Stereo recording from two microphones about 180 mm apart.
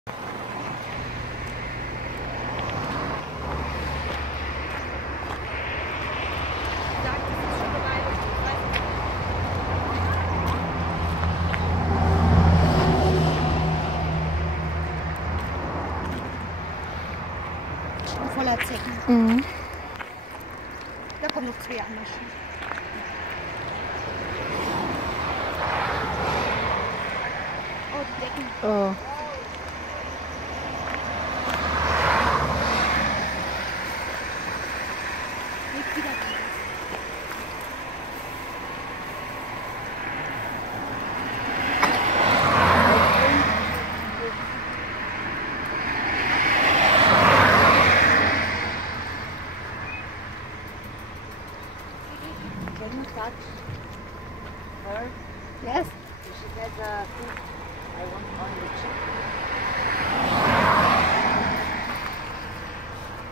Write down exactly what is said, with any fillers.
Voller Zecken. Mhm. Da kommen noch zwei andere. Oh, die Decken. Oh. Nicht wieder raus. Can you touch her? Yes. She has a food. I want on the chicken.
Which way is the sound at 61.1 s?
55° left (ahead or behind).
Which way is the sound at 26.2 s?
25° left (ahead or behind).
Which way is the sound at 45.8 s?
50° right (ahead or behind).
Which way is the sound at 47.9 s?
50° left (ahead or behind).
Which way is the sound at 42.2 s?
30° right (ahead or behind).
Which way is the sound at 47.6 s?
30° left (ahead or behind).